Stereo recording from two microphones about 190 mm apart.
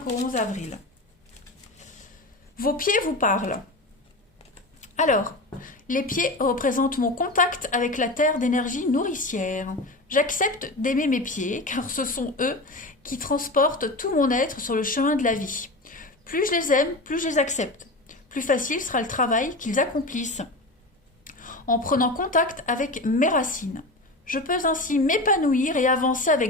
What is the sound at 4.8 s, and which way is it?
Speech, 40° left (ahead or behind).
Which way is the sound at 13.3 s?
45° left (ahead or behind).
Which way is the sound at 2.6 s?
50° left (ahead or behind).